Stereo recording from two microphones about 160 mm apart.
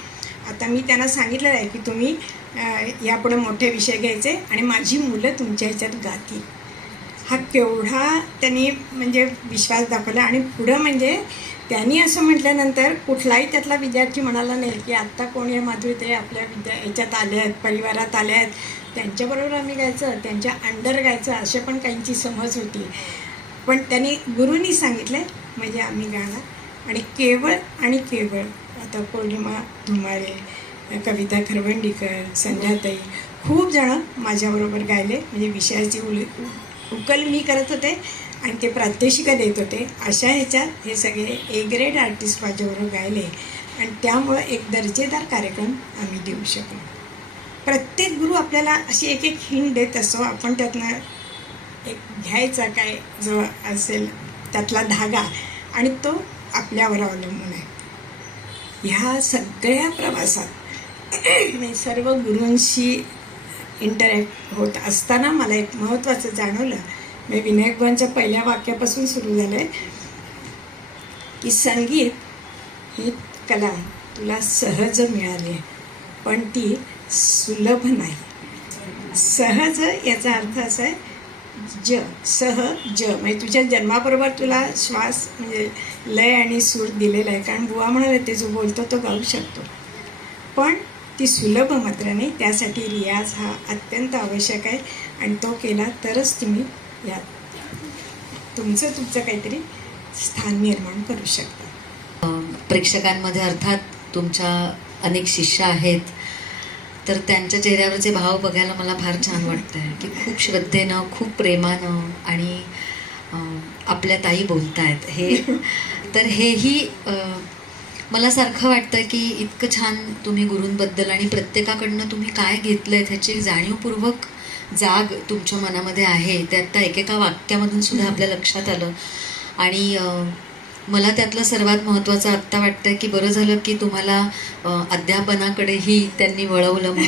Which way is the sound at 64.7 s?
55° right (ahead or behind).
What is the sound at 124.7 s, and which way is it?
A woman's voice, 60° right (ahead or behind).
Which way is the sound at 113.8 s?
55° right (ahead or behind).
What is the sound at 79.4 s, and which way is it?
A woman's voice, 55° right (ahead or behind).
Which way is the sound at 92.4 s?
55° right (ahead or behind).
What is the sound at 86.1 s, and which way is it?
A woman's voice, 55° right (ahead or behind).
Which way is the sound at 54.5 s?
55° right (ahead or behind).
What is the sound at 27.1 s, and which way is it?
A woman's voice, 55° right (ahead or behind).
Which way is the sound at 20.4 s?
50° right (ahead or behind).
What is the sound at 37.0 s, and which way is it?
A woman's voice, 55° right (ahead or behind).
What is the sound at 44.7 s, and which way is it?
A woman's voice, 60° right (ahead or behind).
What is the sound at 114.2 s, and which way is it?
A woman's voice, 60° right (ahead or behind).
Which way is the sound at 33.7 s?
60° right (ahead or behind).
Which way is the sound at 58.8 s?
55° right (ahead or behind).